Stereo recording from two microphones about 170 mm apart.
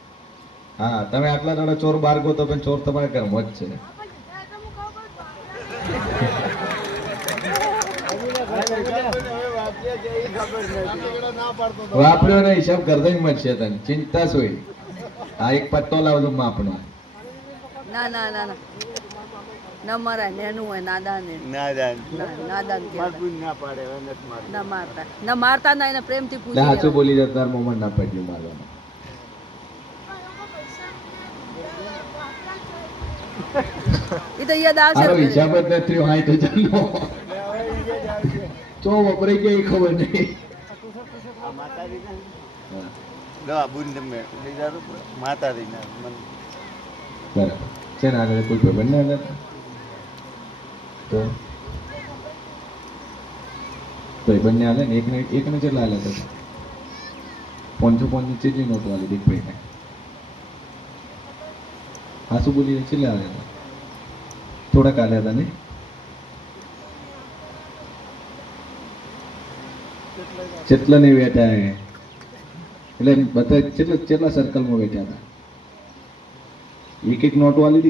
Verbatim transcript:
હા, તમે આટલા જોડે ચોર બાર ગોતો પણ ચોર તમારે ઘરમાં જ છે. વાપર્યો ને હિસાબ કરતા જ મળશે તને, ચિંતા શું. આ એક પત્તો લાવજો માપનો. ના ના ના ના ના મારા નેનું હોય નાદાન નાદાન નાદાન મારતું ના પાડે ના મારતા ના મારતા ના એને પ્રેમથી પૂછી ના શું બોલી જતા મોમન ના પડ્યું મારવાનું. ઈ તો યાદ આવશે આ હિસાબ જ નથી હાઈ તો જનો તો વપરાઈ ગઈ ખબર નહીં. આ માતાજી ના દવા બુંદ મે લઈ જારો માતાજી ના મન બરાબર છે ને. આગળ કોઈ ખબર ન હતા તો તો બંને આલે ને એકને એકને કેટલા આલે તો પાંચસો પાંચસો ચેટલી નોટો આલે એક ભાઈને. હા શું બોલી કેટલા આલે થોડાક આલ્યા હતા ને કેટલા નહીં બેઠા એટલે બધા કેટલા કેટલા સર્કલમાં બેઠા હતા. એક એક નોટો આલી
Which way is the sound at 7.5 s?
20° left (ahead or behind).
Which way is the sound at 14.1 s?
25° left (ahead or behind).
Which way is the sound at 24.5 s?
15° right (ahead or behind).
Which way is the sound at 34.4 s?
15° right (ahead or behind).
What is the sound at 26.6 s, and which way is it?
A man's voice, 25° left (ahead or behind).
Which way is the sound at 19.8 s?
15° right (ahead or behind).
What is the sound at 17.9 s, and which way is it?
Speech, 15° right (ahead or behind).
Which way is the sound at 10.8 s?
35° left (ahead or behind).